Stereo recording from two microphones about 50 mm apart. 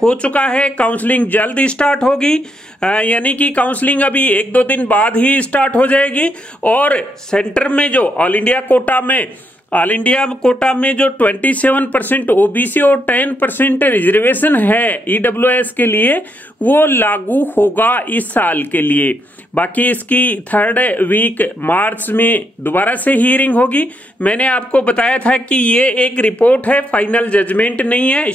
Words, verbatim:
हो चुका है, काउंसलिंग जल्द स्टार्ट होगी, यानी कि काउंसलिंग अभी एक दो दिन बाद ही स्टार्ट हो जाएगी। और सेंटर में जो ऑल इंडिया कोटा में ऑल इंडिया कोटा में जो सत्ताईस परसेंट ओबीसी और दस परसेंट रिजर्वेशन है ईडब्ल्यूएस के लिए, वो लागू होगा इस साल के लिए। बाकी इसकी थर्ड वीक मार्च में दोबारा से हियरिंग होगी। मैंने आपको बताया था कि ये एक रिपोर्ट है, फाइनल जजमेंट नहीं है।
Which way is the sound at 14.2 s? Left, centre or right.
Left.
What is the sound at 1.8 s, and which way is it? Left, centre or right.
Speech, centre.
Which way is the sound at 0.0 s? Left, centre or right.
Left.